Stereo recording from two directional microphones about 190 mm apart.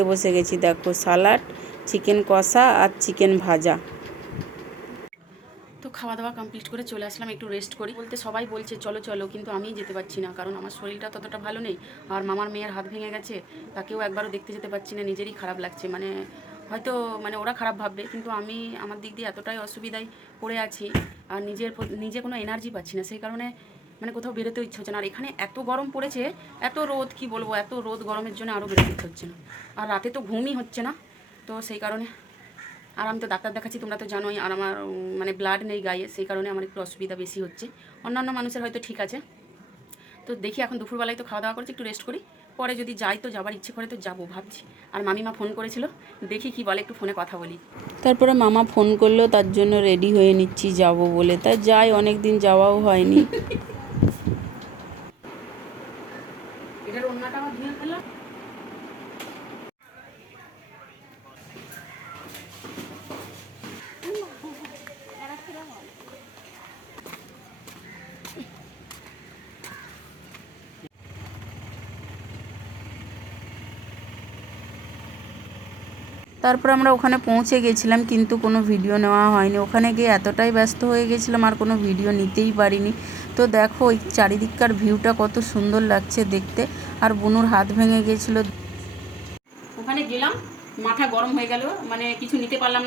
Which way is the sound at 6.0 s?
Centre (ahead or behind).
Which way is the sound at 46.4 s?
5° left (ahead or behind).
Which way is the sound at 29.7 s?
5° left (ahead or behind).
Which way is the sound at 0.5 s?
10° right (ahead or behind).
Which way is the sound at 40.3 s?
5° left (ahead or behind).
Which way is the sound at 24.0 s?
5° left (ahead or behind).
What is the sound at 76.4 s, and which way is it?
A woman's voice, 20° right (ahead or behind).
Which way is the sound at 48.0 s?
40° right (ahead or behind).